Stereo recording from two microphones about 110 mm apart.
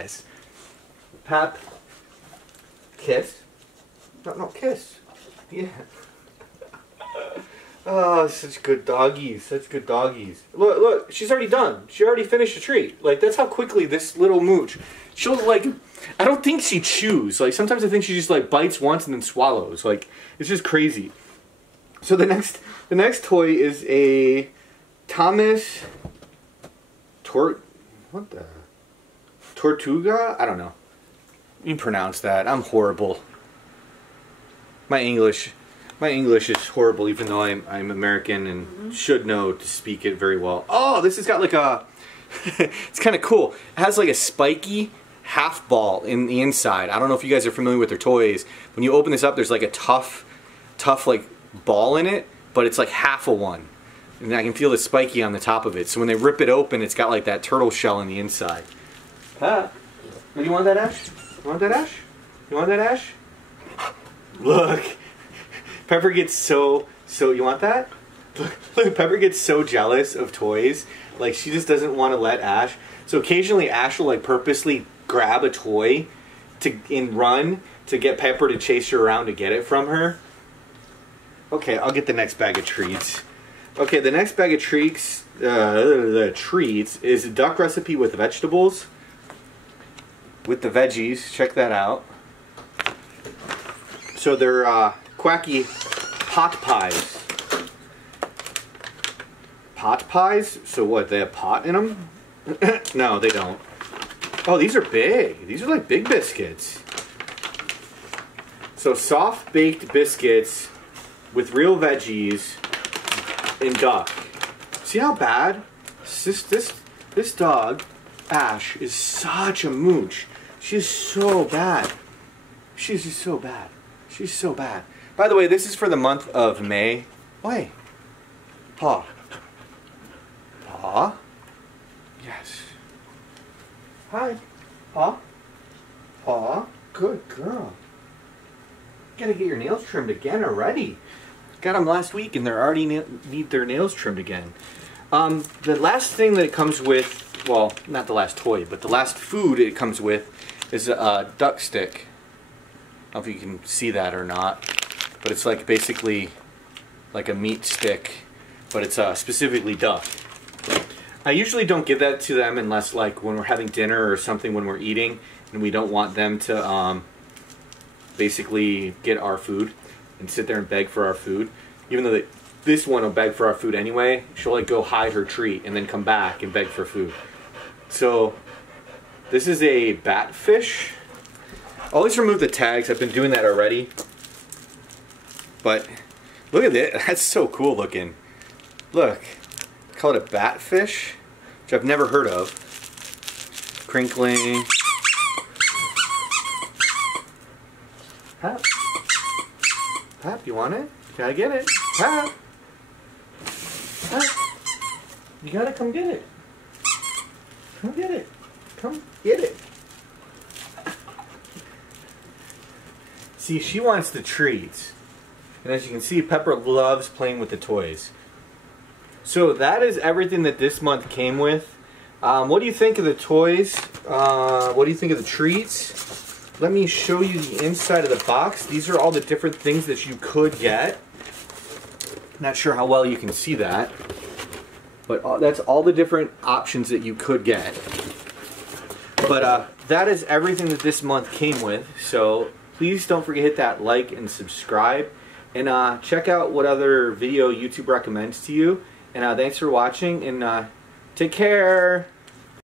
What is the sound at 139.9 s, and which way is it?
Speech, 15° right (ahead or behind).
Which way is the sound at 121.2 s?
25° right (ahead or behind).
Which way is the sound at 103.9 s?
10° right (ahead or behind).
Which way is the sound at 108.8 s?
10° right (ahead or behind).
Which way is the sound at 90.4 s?
Centre (ahead or behind).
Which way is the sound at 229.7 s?
20° right (ahead or behind).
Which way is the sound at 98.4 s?
10° right (ahead or behind).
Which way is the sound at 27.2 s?
5° right (ahead or behind).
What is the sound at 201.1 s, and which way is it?
Speech, 15° right (ahead or behind).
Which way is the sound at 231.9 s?
20° right (ahead or behind).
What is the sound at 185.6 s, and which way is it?
Speech, 5° right (ahead or behind).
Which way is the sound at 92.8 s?
5° right (ahead or behind).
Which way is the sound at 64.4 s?
10° right (ahead or behind).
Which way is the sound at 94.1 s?
5° right (ahead or behind).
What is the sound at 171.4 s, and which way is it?
Speech, 10° right (ahead or behind).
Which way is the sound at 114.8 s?
10° right (ahead or behind).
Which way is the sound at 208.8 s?
25° right (ahead or behind).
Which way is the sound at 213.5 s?
20° right (ahead or behind).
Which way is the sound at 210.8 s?
15° right (ahead or behind).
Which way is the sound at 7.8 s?
5° right (ahead or behind).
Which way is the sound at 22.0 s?
5° right (ahead or behind).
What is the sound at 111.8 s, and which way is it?
Typewriter, 10° right (ahead or behind).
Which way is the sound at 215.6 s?
20° right (ahead or behind).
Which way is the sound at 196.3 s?
5° right (ahead or behind).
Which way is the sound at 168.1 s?
10° right (ahead or behind).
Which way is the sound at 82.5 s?
20° right (ahead or behind).